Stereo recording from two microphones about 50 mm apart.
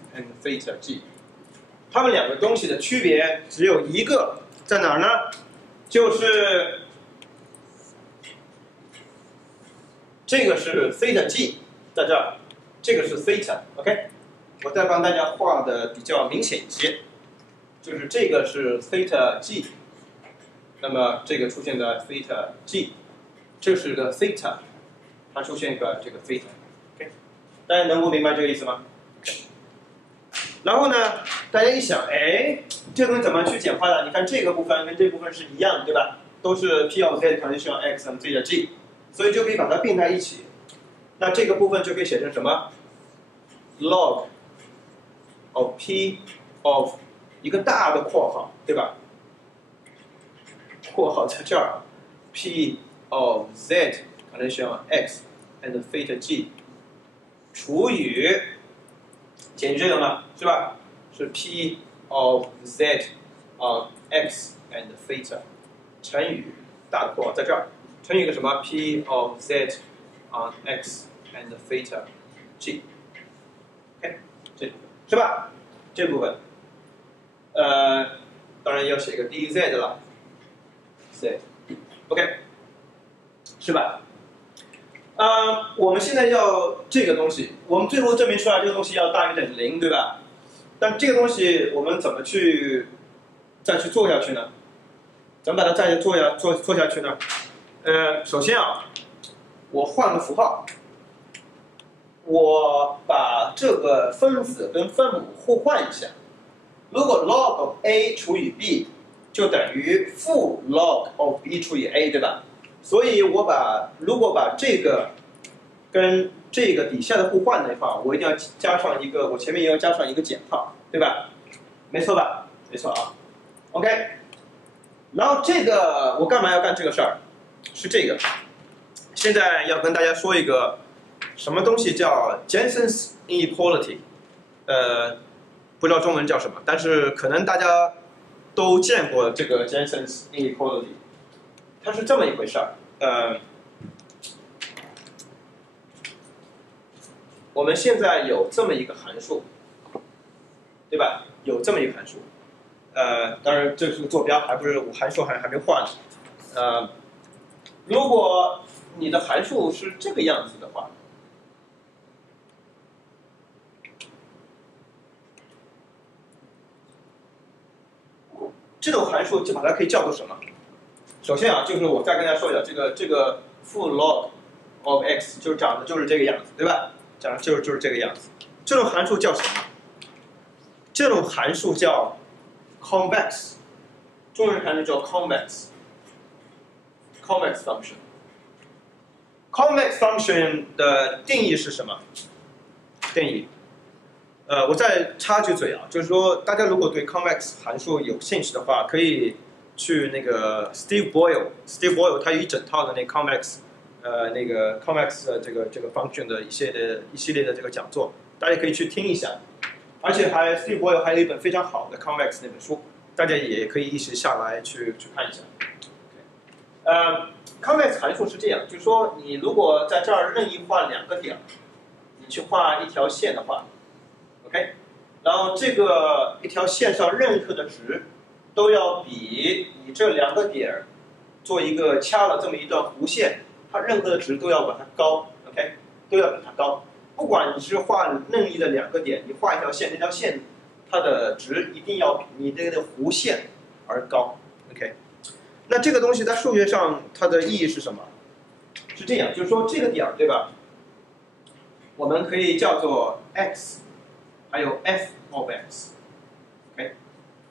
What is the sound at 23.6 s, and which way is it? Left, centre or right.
A man's voice, centre.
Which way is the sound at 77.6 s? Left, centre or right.
Centre.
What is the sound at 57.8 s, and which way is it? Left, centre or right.
Speech, centre.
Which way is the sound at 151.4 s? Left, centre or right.
Centre.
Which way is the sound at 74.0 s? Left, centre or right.
Centre.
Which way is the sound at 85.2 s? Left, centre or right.
Centre.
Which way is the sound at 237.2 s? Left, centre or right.
Centre.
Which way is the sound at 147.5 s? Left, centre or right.
Centre.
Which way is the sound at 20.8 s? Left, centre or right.
Centre.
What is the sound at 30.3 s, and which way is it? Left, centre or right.
A man's voice, right.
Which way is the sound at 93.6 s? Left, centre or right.
Centre.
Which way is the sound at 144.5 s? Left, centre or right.
Centre.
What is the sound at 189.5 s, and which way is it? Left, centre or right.
Speech, centre.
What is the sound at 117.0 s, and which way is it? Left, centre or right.
A man's voice, centre.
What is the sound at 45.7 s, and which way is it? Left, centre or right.
Speech, centre.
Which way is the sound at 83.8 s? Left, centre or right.
Centre.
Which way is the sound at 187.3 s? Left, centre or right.
Centre.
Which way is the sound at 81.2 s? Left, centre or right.
Centre.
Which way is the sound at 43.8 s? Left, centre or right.
Centre.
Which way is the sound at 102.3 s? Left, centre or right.
Centre.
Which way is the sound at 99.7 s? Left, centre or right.
Centre.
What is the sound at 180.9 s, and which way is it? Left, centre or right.
Speech, centre.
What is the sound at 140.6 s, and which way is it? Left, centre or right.
Speech, centre.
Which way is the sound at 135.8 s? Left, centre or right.
Centre.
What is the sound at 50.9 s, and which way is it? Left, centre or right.
Speech, centre.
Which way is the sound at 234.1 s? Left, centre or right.
Centre.